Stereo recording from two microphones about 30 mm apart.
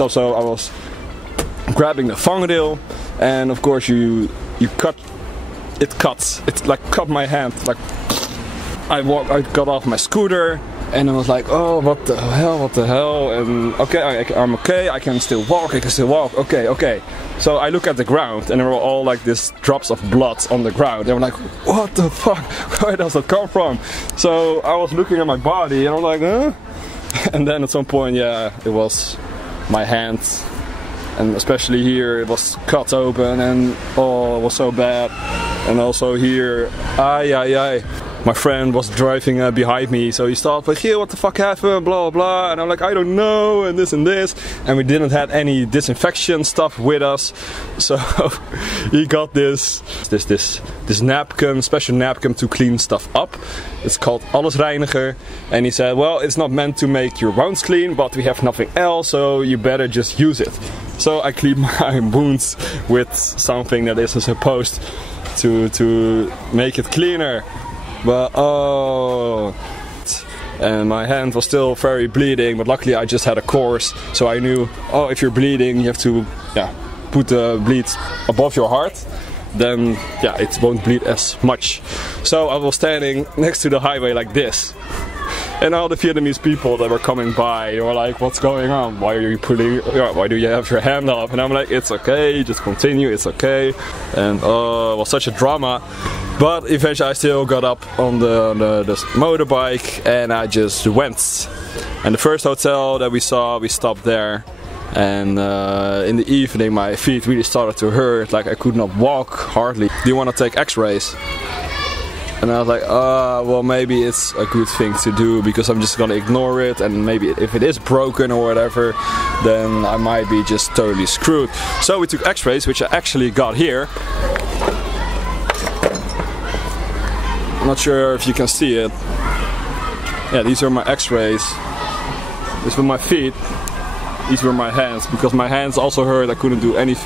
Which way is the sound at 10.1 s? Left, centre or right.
Centre.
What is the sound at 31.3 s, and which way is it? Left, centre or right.
Speech, right.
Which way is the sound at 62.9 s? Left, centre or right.
Right.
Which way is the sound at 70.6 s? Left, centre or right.
Right.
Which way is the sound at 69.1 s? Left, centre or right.
Centre.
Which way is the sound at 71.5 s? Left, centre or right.
Centre.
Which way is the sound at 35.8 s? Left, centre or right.
Right.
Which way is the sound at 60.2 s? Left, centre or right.
Right.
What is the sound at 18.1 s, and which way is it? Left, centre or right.
Speech, right.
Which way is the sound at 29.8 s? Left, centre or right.
Right.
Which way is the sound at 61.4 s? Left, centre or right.
Right.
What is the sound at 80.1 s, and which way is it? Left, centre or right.
Speech, right.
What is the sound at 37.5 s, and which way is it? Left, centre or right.
Speech, centre.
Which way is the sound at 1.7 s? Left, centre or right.
Right.